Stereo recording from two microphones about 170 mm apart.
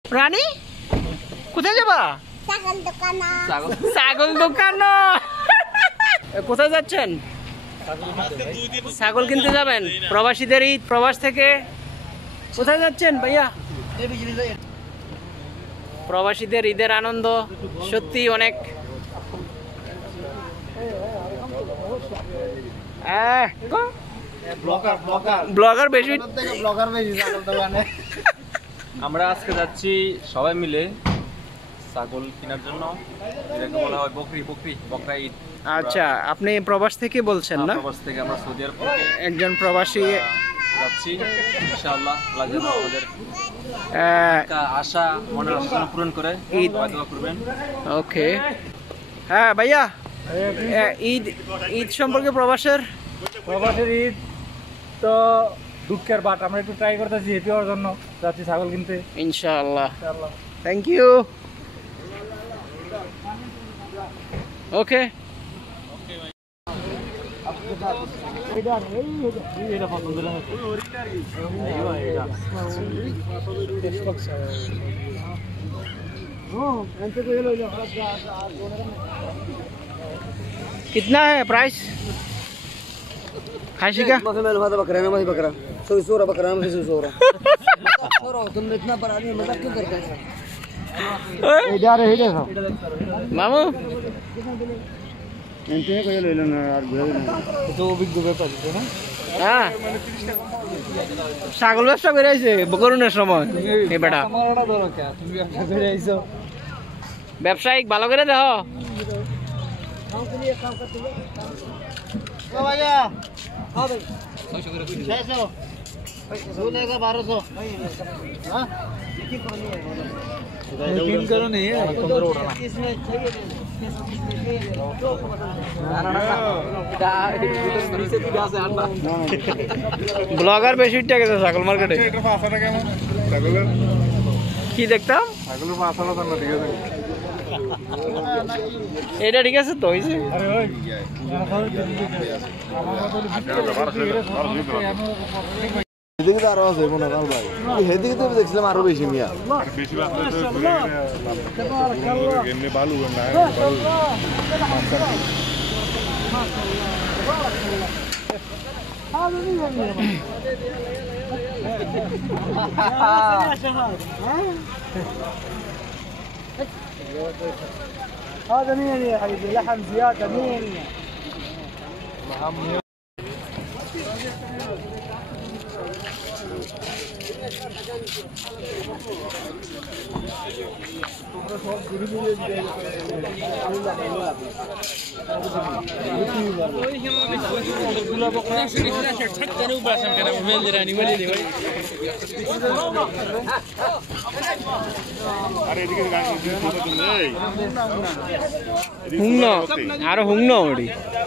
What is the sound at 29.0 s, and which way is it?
Speech, 25° right (ahead or behind).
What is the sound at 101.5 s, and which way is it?
Speech, 15° right (ahead or behind).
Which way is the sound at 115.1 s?
45° right (ahead or behind).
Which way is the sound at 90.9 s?
Centre (ahead or behind).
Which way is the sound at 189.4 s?
35° right (ahead or behind).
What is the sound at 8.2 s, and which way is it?
Speech, 65° right (ahead or behind).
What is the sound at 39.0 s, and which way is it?
Speech, 5° right (ahead or behind).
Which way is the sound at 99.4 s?
15° right (ahead or behind).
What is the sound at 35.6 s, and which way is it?
Speech, centre (ahead or behind).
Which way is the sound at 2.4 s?
35° right (ahead or behind).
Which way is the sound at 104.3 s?
50° right (ahead or behind).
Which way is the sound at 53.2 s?
25° right (ahead or behind).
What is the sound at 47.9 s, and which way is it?
Speech, 5° right (ahead or behind).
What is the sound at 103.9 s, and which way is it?
Speech, 5° right (ahead or behind).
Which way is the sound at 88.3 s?
55° left (ahead or behind).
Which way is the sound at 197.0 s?
60° right (ahead or behind).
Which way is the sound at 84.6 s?
Centre (ahead or behind).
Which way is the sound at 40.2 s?
25° right (ahead or behind).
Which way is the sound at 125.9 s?
20° right (ahead or behind).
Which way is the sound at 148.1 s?
40° left (ahead or behind).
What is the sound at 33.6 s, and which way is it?
Speech, 20° right (ahead or behind).